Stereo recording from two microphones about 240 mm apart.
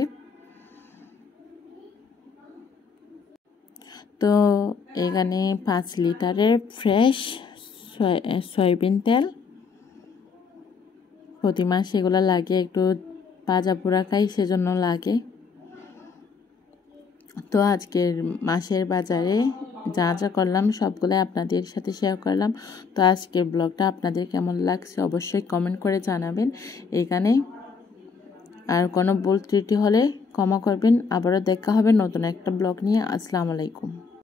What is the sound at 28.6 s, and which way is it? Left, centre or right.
A woman's voice, centre.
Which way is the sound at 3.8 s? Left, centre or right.
Centre.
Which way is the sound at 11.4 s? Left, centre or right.
Centre.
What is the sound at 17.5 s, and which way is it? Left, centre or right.
A woman's voice, centre.